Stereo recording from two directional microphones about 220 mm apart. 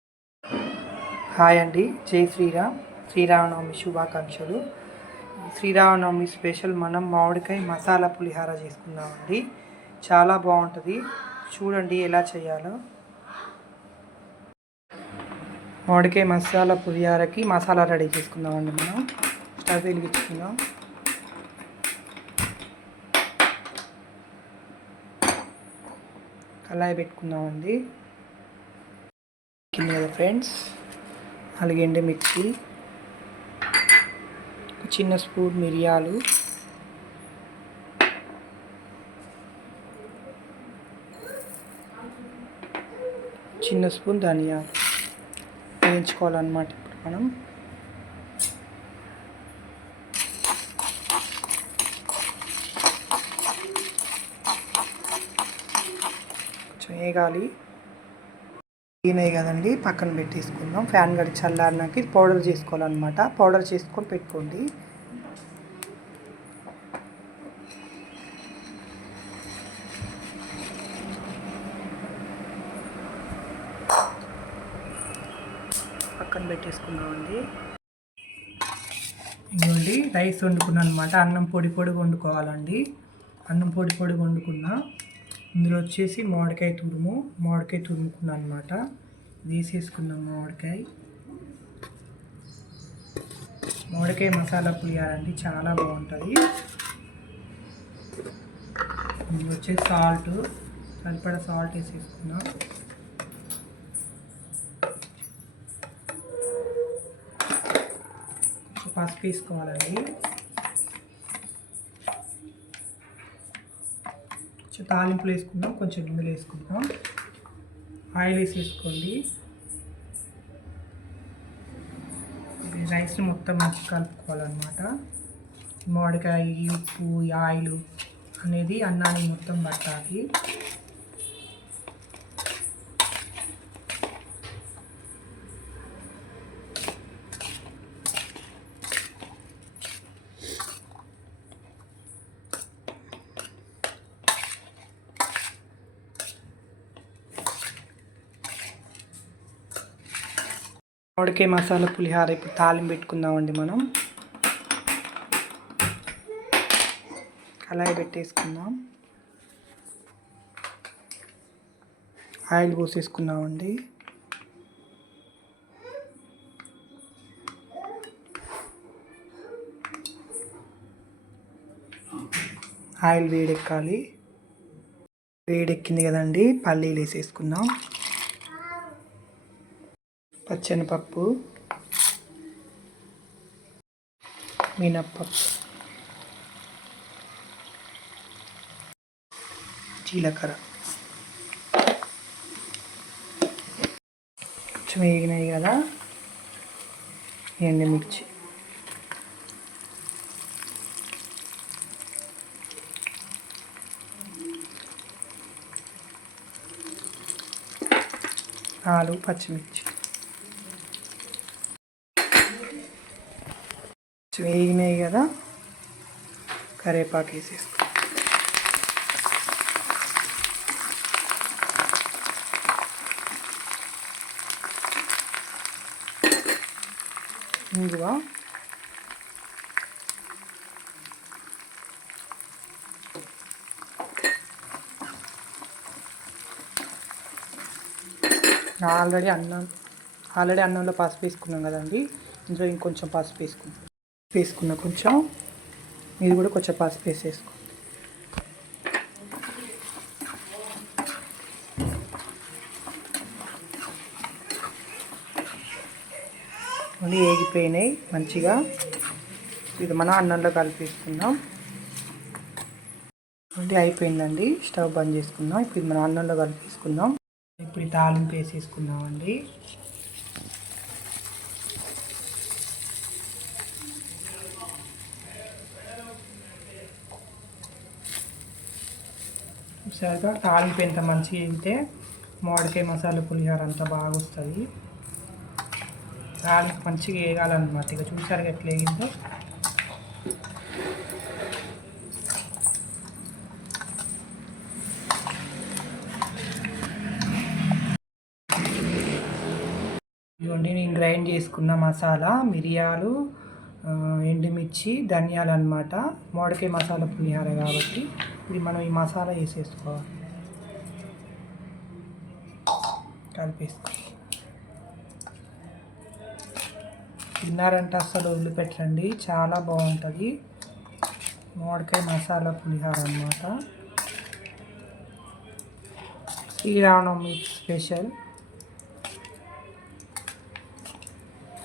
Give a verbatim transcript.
Hi అండి, జై శ్రీరామ్. శ్రీరామనవమి శుభాకాంక్షలు. శ్రీరామనవమి స్పెషల్ మనం మామిడికాయ మసాలా పులిహార చేసుకుందామండి. చాలా బాగుంటుంది, చూడండి ఎలా చేయాలో. మామిడికాయ మసాలా పులిహారకి మసాలా రెడీ చేసుకుందామండి. మనం స్టవ్ వెలిగించుకుందాం. కళాయి పెట్టుకుందామండి. కింద ఫ్రెండ్స్ అలాగే ఎండుమిర్చి, చిన్న స్పూన్ మిరియాలు, చిన్న స్పూన్ ధనియాలు వేయించుకోవాలన్నమాట. ఇప్పుడు మనం కొంచెం వేగాలి. వేగినాయి కదండి, పక్కన పెట్టేసుకుందాం. ఫ్యాన్ గడి చల్లారినాక పౌడర్ చేసుకోవాలన్నమాట. పౌడర్ చేసుకొని పెట్టుకోండి. పక్కన పెట్టేసుకుందామండి. ఇదిగోండి రైస్ వండుకున్నాను అనమాట. అన్నం పొడి పొడిగా వండుకోవాలండి. అన్నం పొడి పొడిగా వండుకున్నా. ఇందులో వచ్చేసి మామిడికాయ తురుము మామిడికాయ తురుముకున్నాను అనమాట. వేసేసుకుందాం. మామిడికాయ మామిడికాయ మసాలా పులిహార అండి, చాలా బాగుంటుంది. ఇందులో వచ్చేసి సాల్ట్, సరిపడా సాల్ట్ వేసేసుకున్నాం. పసుపు వేసుకోవాలండి. కొంచెం తాలింపులు వేసుకుందాం. కొంచెం ఇందులో వేసుకుందాం. ఆయిల్ వేసేసుకోండి. రైస్ని మొత్తం మంచిగా కలుపుకోవాలన్నమాట. మామిడికాయ, ఉప్పు, ఆయిల్ అనేది అన్నాన్ని మొత్తం పట్టాలి. మామిడికాయ మసాలా పులిహార ఇప్పుడు తాలింపు పెట్టుకుందామండి. మనం కళాయి పెట్టేసుకుందాం. ఆయిల్ పోసేసుకుందామండి. ఆయిల్ వేడెక్కాలి. వేడెక్కింది కదండి, పల్లీలు వేసేసుకుందాం. పచ్చెనపప్పు, మినప్పప్పు, జీలకర్ర కొంచెం వేగినాయి కదా, ఎండుమిర్చి, నాలుగు పచ్చిమిర్చి వేగినాయి కదా, కరివేపాకు వేసేసుకో. ఇంగువ, ఆల్రెడీ అన్నం ఆల్రెడీ అన్నంలో పసుపు వేసుకున్నాం కదండి, ఇందులో ఇంకొంచెం పసుపు వేసుకున్నాం వేసుకున్న కొంచెం మీరు కూడా కొంచెం పసుపు వేసేసుకోండి. మళ్ళీ వేగిపోయినాయి మంచిగా, ఇది మనం అన్నంలో కలిపేసుకుందాం. మళ్ళీ అయిపోయిందండి, స్టవ్ బంద్ చేసుకుందాం. ఇప్పుడు మనం అన్నంలో కలిపేసుకుందాం. ఇప్పుడు ఈ తాలింపు వేసేసుకుందామండి. సరిగా తాలింపు ఎంత మంచిగా అయితే మామిడికాయ మసాలా పులిహోర అంతా బాగా వస్తుంది. తాలింపు మంచిగా వేయాలన్నమాట. ఇక చూసారు ఎట్లా వేగిందో. ఇదిగోండి నేను గ్రైండ్ చేసుకున్న మసాలా, మిరియాలు, ఎండుమిర్చి, ధనియాలు అన్నమాట. మామిడికాయ మసాలా పులిహోర కాబట్టి ఇది మనం ఈ మసాలా వేసేసుకోవాలి, కలిపేసుకో. తిన్నారంటే అస్సలు వదిలిపెట్టండి, చాలా బాగుంటుంది. మామిడికాయ మసాలా పులిహోర అన్నమాట. శ్రీరామనవమి స్పెషల్.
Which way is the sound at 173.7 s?
Centre (ahead or behind).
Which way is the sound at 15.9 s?
10° right (ahead or behind).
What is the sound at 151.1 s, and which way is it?
Speech, 10° right (ahead or behind).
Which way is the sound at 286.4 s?
35° left (ahead or behind).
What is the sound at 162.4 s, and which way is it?
Speech, 15° right (ahead or behind).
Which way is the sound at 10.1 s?
5° right (ahead or behind).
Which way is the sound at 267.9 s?
35° left (ahead or behind).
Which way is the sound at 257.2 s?
10° right (ahead or behind).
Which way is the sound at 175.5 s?
5° right (ahead or behind).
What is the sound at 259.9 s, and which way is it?
Speech, 5° right (ahead or behind).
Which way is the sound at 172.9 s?
15° right (ahead or behind).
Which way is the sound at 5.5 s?
10° right (ahead or behind).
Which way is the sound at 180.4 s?
Centre (ahead or behind).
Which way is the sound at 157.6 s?
5° right (ahead or behind).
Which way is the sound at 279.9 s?
35° left (ahead or behind).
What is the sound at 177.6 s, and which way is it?
Water tap, 20° left (ahead or behind).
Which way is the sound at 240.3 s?
20° right (ahead or behind).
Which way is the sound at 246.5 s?
10° right (ahead or behind).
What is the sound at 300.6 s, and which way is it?
Speech, 20° left (ahead or behind).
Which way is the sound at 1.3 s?
5° right (ahead or behind).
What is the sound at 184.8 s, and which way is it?
Speech, 10° right (ahead or behind).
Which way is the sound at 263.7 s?
15° right (ahead or behind).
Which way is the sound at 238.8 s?
15° right (ahead or behind).